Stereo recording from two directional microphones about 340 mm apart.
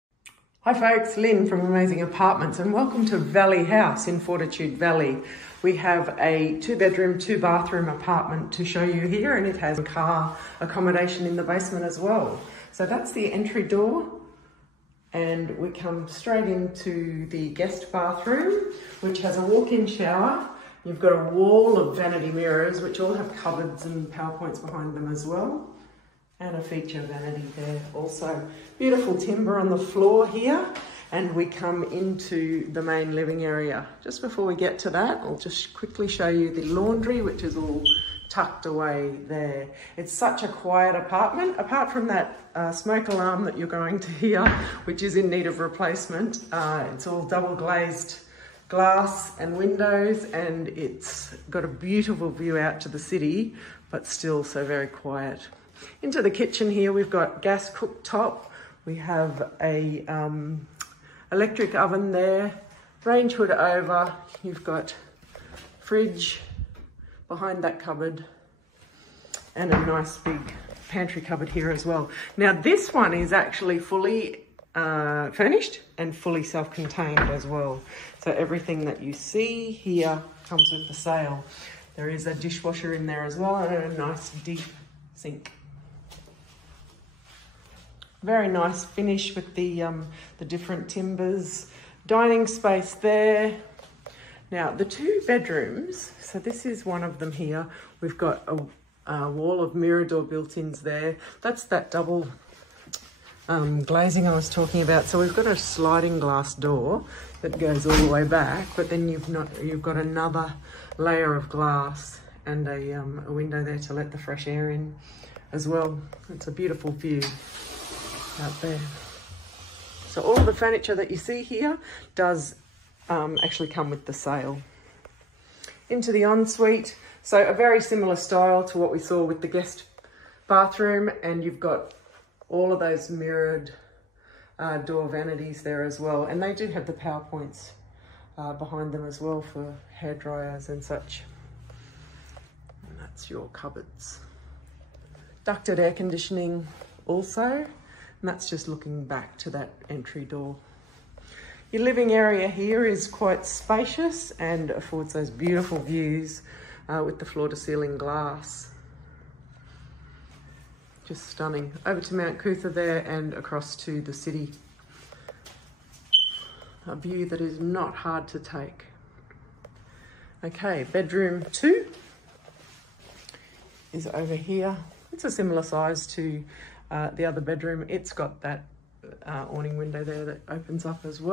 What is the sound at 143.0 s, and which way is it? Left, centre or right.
Speech, centre.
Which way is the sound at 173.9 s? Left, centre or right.
Centre.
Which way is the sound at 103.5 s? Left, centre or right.
Centre.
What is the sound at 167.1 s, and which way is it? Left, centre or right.
Speech, centre.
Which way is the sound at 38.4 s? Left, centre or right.
Centre.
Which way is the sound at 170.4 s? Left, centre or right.
Centre.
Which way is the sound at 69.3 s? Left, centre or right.
Centre.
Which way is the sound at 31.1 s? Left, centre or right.
Centre.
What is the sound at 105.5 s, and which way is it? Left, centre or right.
Speech, centre.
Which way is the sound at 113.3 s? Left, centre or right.
Centre.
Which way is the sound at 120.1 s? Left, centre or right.
Centre.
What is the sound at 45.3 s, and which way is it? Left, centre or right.
Speech, centre.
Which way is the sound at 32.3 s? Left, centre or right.
Centre.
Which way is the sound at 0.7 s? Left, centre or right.
Centre.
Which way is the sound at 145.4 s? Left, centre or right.
Centre.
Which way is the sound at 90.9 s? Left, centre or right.
Centre.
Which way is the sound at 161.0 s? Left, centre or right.
Centre.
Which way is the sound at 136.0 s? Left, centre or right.
Centre.